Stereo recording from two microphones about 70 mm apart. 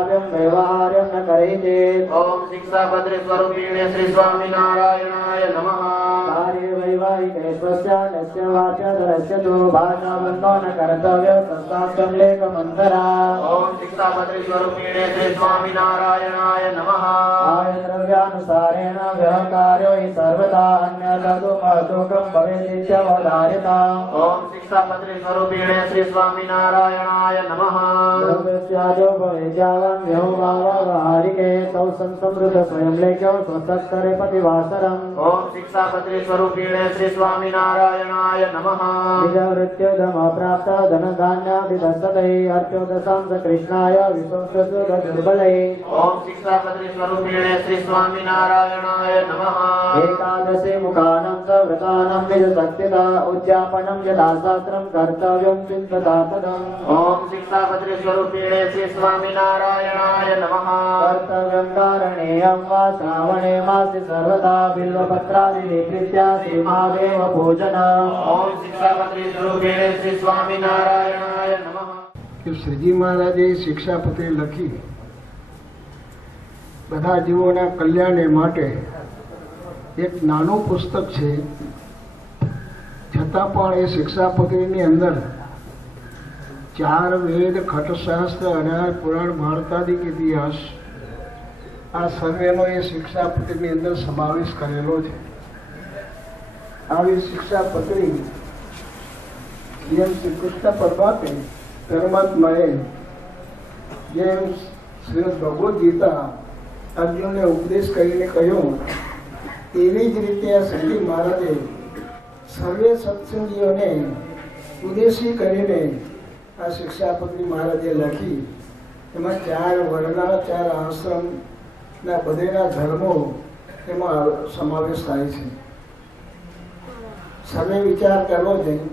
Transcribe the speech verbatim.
व्यवहार्यं न करेते। ओम शिक्षापत्रे स्वरूपिणे श्री स्वामी नारायणाय नमः। कार्ये वैवाहिके स्वस्यास्य वाच्यधरस्य तु भाषाबन्धो न कर्तव्य संस्थाप्तं लेखमन्तरा। ओम शिक्षापत्रे स्वरूपिणे श्री स्वामी नारायणाय नमः। आयद्रव्यानुसारेण व्यवहार्यो हि सर्वदा अन्यतदु महदुकं भवेदित्यवधारिता। ओम शिक्षापत्रे स्वरूपिणे श्री स्वामी नारायणाय नमः। द्रव्यस्यादो भवेद्यावन् व्यवहारिके तौ संसमृत स्वयं लेख्यो स्वसत्करे पतिवासरम्। ओम शिक्षापत्रे स्वरूपिणे श्री स्वामी नारायणाय नमः। निजवृत्त्यधम प्राप्त धनधान्यादिदस्तै अर्प्योदशां च कृष्णाय विशोषदुर्बलै। ओम शिक्षापत्रे स्वरूपिणे श्री स्वामी नारायणाय नमः। एकादशे मुखानां च व्रतानां निजशक्तिता उद्यापनं यथा शास्त्रं कर्तव्यं चिन्तता तदम्। ओम शिक्षापत्रे स्वरूपिणे श्री स्वामी नारायणाय नमः। कर्तव्यं कारणेयं वा श्रावणे मासे सर्वदा बिल्वपत्रादि प्रीत्या श्रीमादेव पूजनम्। ओम शिक्षापत्रे स्वरूपिणे श्री स्वामी नारायणाय नमः। કે શ્રીજી મહારાજે શિક્ષાપત્રી લખી બધા જીવોના કલ્યાણ માટે એક નાનું પુસ્તક છે, છતાં પણ એ શિક્ષાપત્રીની અંદર ચાર વેદ ખટશાસ્ત્ર અઢાર પુરાણ ભારતાદિક ઇતિહાસ આ સર્વેનો એ શિક્ષાપત્રીની અંદર સમાવેશ કરેલો છે। આવી શિક્ષાપત્રી જેમ શ્રી કૃષ્ણ પરમાત્મા પરમાત્માએ જેમ શ્રીમદ ભગવદ્ ગીતા અર્જુનને ઉપદેશ કરીને કહ્યું, એવી જ રીતે આ શ્રીજી મહારાજે સર્વે સત્સંગીઓને ઉદ્દેશી કરીને આ શિક્ષાપત્રી મહારાજે લખી। એમાં ચાર વર્ણના ચાર આશ્રમના બધેના ધર્મો એમાં સમાવેશ થાય છે। સર્વે વિચાર કરવો જોઈએ।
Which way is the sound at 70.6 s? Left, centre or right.
Right.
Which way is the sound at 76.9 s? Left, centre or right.
Centre.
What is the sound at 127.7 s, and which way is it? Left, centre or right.
Speech, centre.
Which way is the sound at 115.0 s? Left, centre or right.
Centre.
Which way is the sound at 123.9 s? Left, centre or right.
Centre.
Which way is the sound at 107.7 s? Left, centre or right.
Centre.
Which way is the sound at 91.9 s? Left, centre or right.
Centre.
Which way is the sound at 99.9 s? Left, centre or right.
Left.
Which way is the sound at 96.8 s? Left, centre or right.
Right.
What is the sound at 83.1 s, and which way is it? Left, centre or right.
Speech, centre.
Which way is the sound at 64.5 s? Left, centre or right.
Centre.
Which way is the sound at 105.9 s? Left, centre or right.
Centre.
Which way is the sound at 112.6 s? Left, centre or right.
Centre.